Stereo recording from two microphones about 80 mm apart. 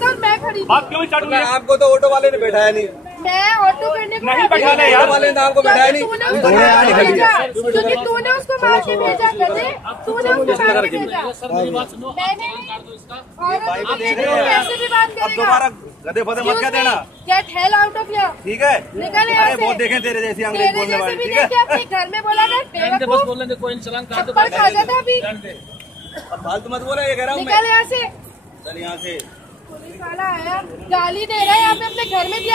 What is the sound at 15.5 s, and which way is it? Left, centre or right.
A man's voice, centre.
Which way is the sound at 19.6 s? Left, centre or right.
Centre.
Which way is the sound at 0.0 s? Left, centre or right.
Centre.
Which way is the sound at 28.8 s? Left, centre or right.
Centre.